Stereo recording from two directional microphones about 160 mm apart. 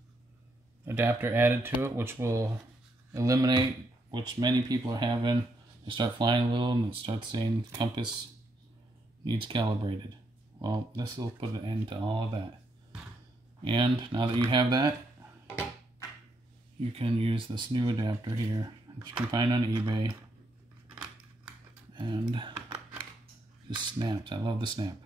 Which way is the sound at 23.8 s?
25° right (ahead or behind).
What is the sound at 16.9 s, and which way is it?
Speech, 35° right (ahead or behind).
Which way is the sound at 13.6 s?
30° right (ahead or behind).